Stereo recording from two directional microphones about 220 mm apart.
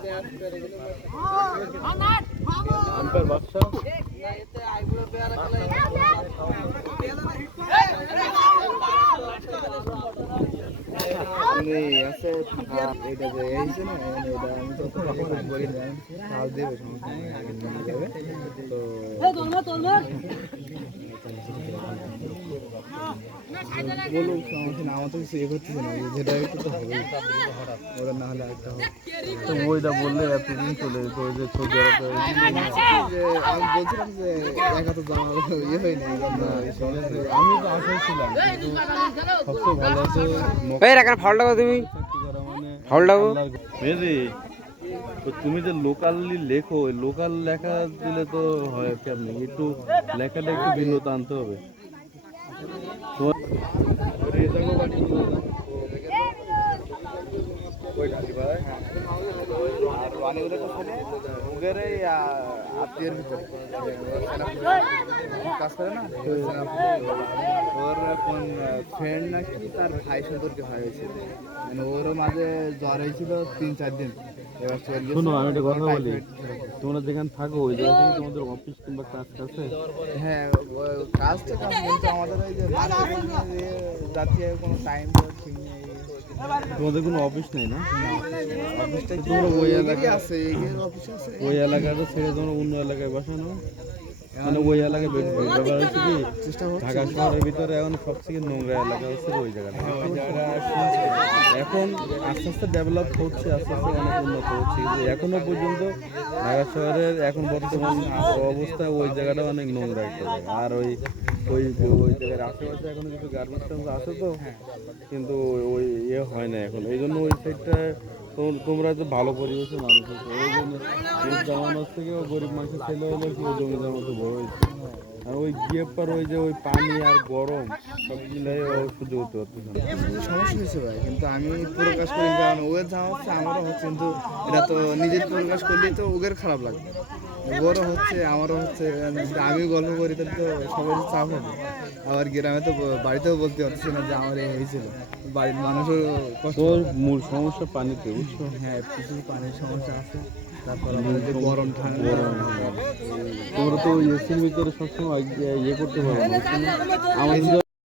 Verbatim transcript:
যেটা একটু তো হবে ওরা না হলে একটা হবে তো ওইটা বললে এতদিন চলে যেত ওই যে সৌদি আরবে আমি বলছিলাম যে এক হাতে জামা ইয়ে হয়নি আমি তো আশাই ছিলাম সবচেয়ে ভালো আছে ফাউলটা তুমি ফাউলটা তো তুমি যে লোকালি লেখো লোকাল লেখা দিলে তো হয় কেমন একটু লেখাটা একটু ভিন্নতা আনতে হবে আত্মীয়ের ভিতরে কাজ করে না ওর কোন ফ্রেন্ড নাকি তার ভাই সম্পর্কে ভাই হয়েছিল মানে ওর মাঝে জ্বর হয়েছিল তিন চার দিন এবার শোনো আমি একটা কথা বলি তোমরা যেখানে থাকো ওই জায়গা থেকে তোমাদের অফিস কিংবা কাজ আছে হ্যাঁ কাজটা কাজ কিন্তু আমাদের ওই যে যাচ্ছে কোনো টাইম ঠিক নেই তোমাদের কোনো অফিস নেই না অফিসটা কি ওই এলাকায় আছে এর অফিস আছে ওই এলাকাটা ছেড়ে তোমরা অন্য এলাকায় বসানো মানে ওই এলাকায় ব্যবহার হচ্ছে কি ঢাকা শহরের ভিতরে এখন সবথেকে নোংরা এলাকা হচ্ছে ওই জায়গাটা এখন আস্তে আস্তে ডেভেলপ হচ্ছে আস্তে আস্তে অনেক উন্নত হচ্ছে কিন্তু এখনো পর্যন্ত ঢাকা শহরের এখন বর্তমান অবস্থা ওই জায়গাটা অনেক নোংরা একটা জায়গা আর ওই ওই ওই জায়গার আশেপাশে এখনো কিছু গার্মেন্টস আছে তো কিন্তু ওই ইয়ে হয় না এখন এই জন্য ওই সাইডটা তোমরা তো ভালো পরিবেশে মানুষ হচ্ছে ওই জন্য জামানোর থেকে গরিব মানুষের ছেলে হলে কি জমি জমাতে বড় হয়েছে আর ওই গিয়ে পর ওই যে ওই পানি আর গরম সব মিলাই সহ্য করতে পারতেছে না সমস্যা হয়েছে ভাই কিন্তু আমি প্রকাশ করি কারণ ওদের যা হচ্ছে আমারও হচ্ছে কিন্তু এটা তো নিজের প্রকাশ করলেই তো ওদের খারাপ লাগবে ওরও হচ্ছে আমারও হচ্ছে আমিও গল্প করি তাহলে তো সবারই চাপ হবে আবার গ্রামে তো বাড়িতেও বলতে পারছি না যে আমার এই হয়েছিল বাড়ির মানুষও মূল সমস্যা পানিতে বুঝছো হ্যাঁ কিছু পানির সমস্যা আছে তারপর আমাদের গরম ঠান্ডা তোমরা তো এসির ভিতরে সবসময় ইয়ে করতে পারো আমাদের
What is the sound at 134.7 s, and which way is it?
Speech, 45° right (ahead or behind).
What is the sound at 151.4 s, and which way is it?
Speech, 50° right (ahead or behind).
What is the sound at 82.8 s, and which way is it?
Speech, 35° right (ahead or behind).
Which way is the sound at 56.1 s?
30° right (ahead or behind).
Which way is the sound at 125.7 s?
35° right (ahead or behind).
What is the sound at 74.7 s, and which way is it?
Speech, 20° right (ahead or behind).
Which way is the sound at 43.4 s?
35° right (ahead or behind).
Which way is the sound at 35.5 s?
55° right (ahead or behind).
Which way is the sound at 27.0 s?
50° left (ahead or behind).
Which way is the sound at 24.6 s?
45° right (ahead or behind).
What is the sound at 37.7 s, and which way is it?
Speech, 50° right (ahead or behind).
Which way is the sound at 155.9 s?
45° left (ahead or behind).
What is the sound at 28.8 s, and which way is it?
Speech, 50° left (ahead or behind).